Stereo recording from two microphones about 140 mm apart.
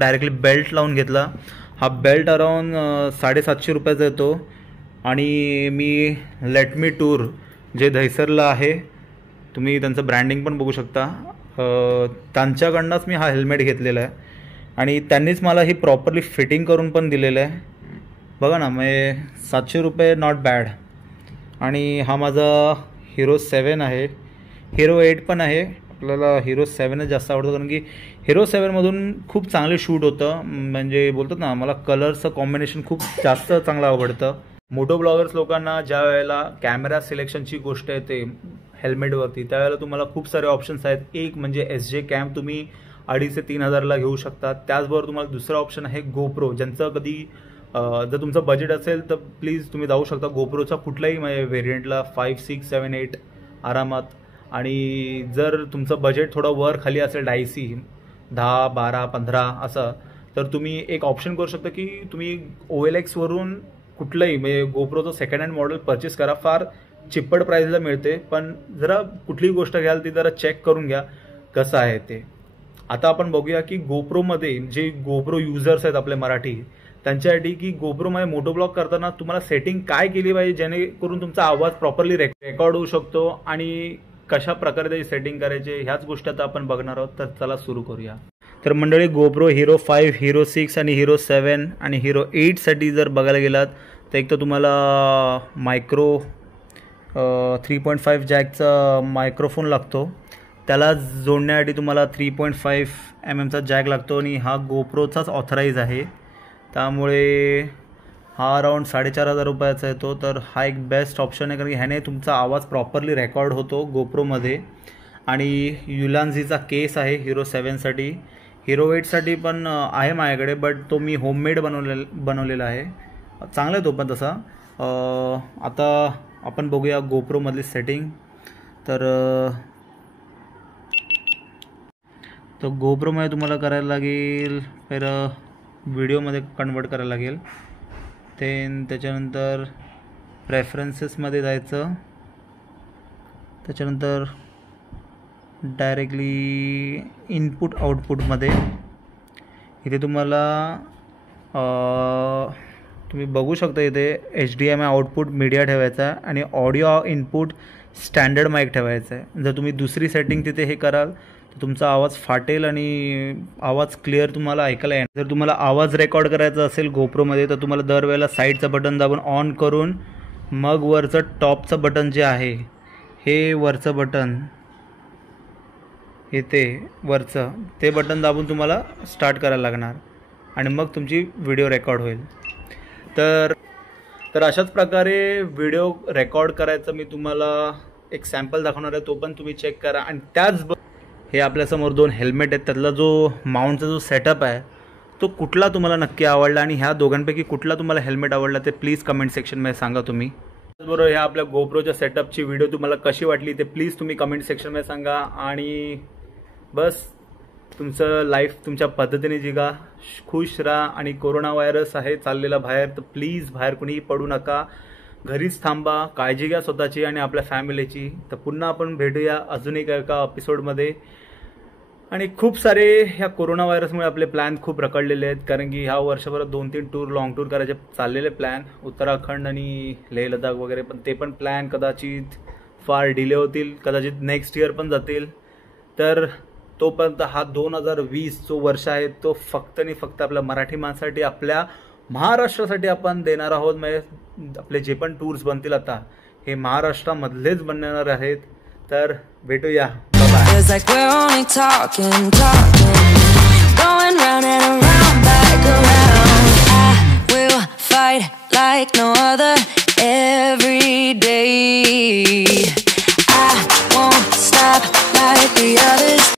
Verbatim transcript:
Directly belt लावून घेतला। हा बेल्ट अराउंड साडेसातशे रुपयाचा येतो आणि मी लेट मी टूर जे दहिसरला आहे, तुम्ही त्यांचं ब्रँडिंग पण बघू शकता, त्यांच्याकडनंच मी हा हेल्मेट घेतलेला आहे आणि त्यांनीच मला ही प्रॉपरली फिटिंग करून पण दिलेलं आहे। बघा ना, म्हणजे सातशे रुपये नॉट बॅड। आणि हा माझा हिरो सेवन आहे, हिरो एट पण आहे, आपल्याला हिरो सेवनच जास्त आवडतं कारण की हिरो सेवनमधून खूप चांगले शूट होतं, म्हणजे बोलतात ना मला कलरचं कॉम्बिनेशन खूप जास्त चांगलं आवडतं। मोटो ब्लॉगर्स लोकांना ज्या वेळेला कॅमेरा सिलेक्शनची गोष्ट येते हेल्मेटवरती, त्यावेळेला तुम्हाला खूप सारे ऑप्शन्स आहेत। एक म्हणजे एस जे कॅम तुम्ही अडीच ते तीन हजारला घेऊ शकता, त्याचबरोबर तुम्हाला दुसरा ऑप्शन आहे गोप्रो, ज्यांचं कधी जर तुमचं बजेट असेल तर प्लीज तुम्ही जाऊ शकता गोप्रोचा कुठल्याही म्हणजे व्हेरियंटला, फाईव्ह सिक्स सेवन एट आरामात। आणि जर तुमचं बजेट थोडं वर खाली असेल, डायसी दहा बारा पंधरा असं, तर तुम्ही एक ऑप्शन करू शकता की तुम्ही ओ एल एक्सवरून कुठलंही म्हणजे गोप्रोचं सेकंड हँड मॉडेल परचेस करा, फार चिप्पट प्राईसला मिळते, पण जरा कुठलीही गोष्ट घ्याल ती जरा चेक करून घ्या कसं आहे ते। आता आपण बघूया की गोप्रोमध्ये जे गोप्रो युजर्स आहेत आपले मराठी, त्यांच्यासाठी की गोप्रोमध्ये मोटो ब्लॉग करताना तुम्हाला सेटिंग काय केली पाहिजे जेणेकरून तुमचा आवाज प्रॉपरली रेकॉर्ड होऊ शकतो आणि कशा प्रकारे त्याची सेटिंग करायची, ह्याच गोष्टी आता आपण बघणार आहोत। तर चला सुरू करूया। तर मंडळी, GoPro hero five, hero six आणि हिरो सेवन आणि हिरो एटसाठी जर बघायला गेलात तर एक तर तुम्हाला micro three point five जॅकचा microphone लागतो, त्याला जोडण्यासाठी तुम्हाला three point five M एमचा jack लागतो आणि हा गोप्रोचाच ऑथराईज आहे, त्यामुळे हा अराऊंड साडेचार हजार रुपयाचा येतो। तर हा एक बेस्ट ऑप्शन आहे कारण की ह्याने तुमचा आवाज प्रॉपरली रेकॉर्ड होतो गोप्रोमध्ये। आणि युलान्झीचा केस आहे हिरो सेवनसाठी, हिरो एटसाठी पण आहे माझ्याकडे, बट तो मी होममेड बनवले बनवलेला आहे, चांगला आहे तो पण तसा। आता आपण बघूया गोप्रोमधली सेटिंग। तर तो गोप्रोमध्ये तुम्हाला करायला लागेल पहिलं व्हिडिओमध्ये कन्वर्ट करायला लागेल, देन त्याच्यानंतर प्रेफरन्सेसमध्ये जायचं, त्याच्यानंतर डायरेक्टली इनपुट आउटपुटमध्ये इथे तुम्हाला तुम्ही बघू शकता इथे H D M I output media ठेवायचा आहे आणि ऑडिओ इनपुट स्टँडर्ड माईक ठेवायचा आहे। जर तुम्ही दुसरी सेटिंग तिथे हे कराल तर तुमचा आवाज फाटेल आणि आवाज क्लिअर तुम्हाला ऐकायला येणार। जर तुम्हाला आवाज रेकॉर्ड करायचा असेल गोप्रोमध्ये तर तुम्हाला दरवेळेला साईडचं बटन दाबून ऑन करून मग वरचं टॉपचं बटन जे आहे, हे वरचं बटन येते वरचं, ते बटन दाबून तुम्हाला स्टार्ट करायला लागणार आणि मग तुमची व्हिडिओ रेकॉर्ड होईल। तर तर अशाच प्रकारे व्हिडिओ रेकॉर्ड करायचं मी तुम्हाला एक सॅम्पल दाखवणार आहे, तो पण तुम्ही चेक करा। आणि त्याच हे आपल्यासमोर दोन हेल्मेट आहेत, त्यातला जो माउंटचा जो सेटअप आहे तो कुठला तुम्हाला नक्की आवडला आणि ह्या दोघांपैकी कुठला तुम्हाला हेल्मेट आवडला ते प्लीज कमेंट सेक्शनमध्ये सांगा तुम्ही। त्याचबरोबर ह्या आपल्या गोप्रोच्या सेटअपची व्हिडिओ तुम्हाला कशी वाटली ते प्लीज तुम्ही कमेंट सेक्शनमध्ये सांगा। आणि बस तुमचं लाईफ तुमच्या पद्धतीने जिगा, खुश राहा। आणि कोरोना व्हायरस आहे चाललेला बाहेर, तर प्लीज बाहेर कुणीही पडू नका, घरीच थांबा, काळजी घ्या स्वतःची आणि आपल्या फॅमिलीची। तर पुन्हा आपण भेटूया अजून एक एका एपिसोडमध्ये। आणि खूप सारे ह्या कोरोना व्हायरसमुळे आपले प्लॅन खूप रखडलेले आहेत, कारण की ह्या वर्षभरात दोन तीन टूर लॉंग टूर करायचे चाललेले प्लॅन, उत्तराखंड आणि लेह लडाख वगैरे, पण ते पण प्लॅन कदाचित फार डिले होतील, कदाचित नेक्स्ट इयर पण जातील। तर तोपर्यंत हा दोन हजार वीस जो वर्ष आहे तो फक्त आणि फक्त आपल्या मराठी माणसासाठी, आपल्या महाराष्ट्रासाठी आपण देणार आहोत। म्हणजे आपले जे पण टूर्स बनतील आता हे महाराष्ट्रामधलेच बनणार आहेत। तर भेटूया, बाय।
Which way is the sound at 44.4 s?
5° left (ahead or behind).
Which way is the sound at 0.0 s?
10° left (ahead or behind).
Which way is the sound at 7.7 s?
10° left (ahead or behind).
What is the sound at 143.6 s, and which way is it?
Speech, 20° left (ahead or behind).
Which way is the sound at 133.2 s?
10° left (ahead or behind).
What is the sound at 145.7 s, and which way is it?
Speech, 20° left (ahead or behind).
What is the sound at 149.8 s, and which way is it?
Speech, 10° left (ahead or behind).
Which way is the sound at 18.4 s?
20° left (ahead or behind).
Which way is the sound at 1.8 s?
5° left (ahead or behind).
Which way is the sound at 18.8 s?
5° left (ahead or behind).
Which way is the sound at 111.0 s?
15° left (ahead or behind).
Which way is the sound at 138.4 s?
5° left (ahead or behind).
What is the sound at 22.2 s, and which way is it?
Speech, 5° left (ahead or behind).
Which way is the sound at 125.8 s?
5° left (ahead or behind).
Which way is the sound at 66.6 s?
5° left (ahead or behind).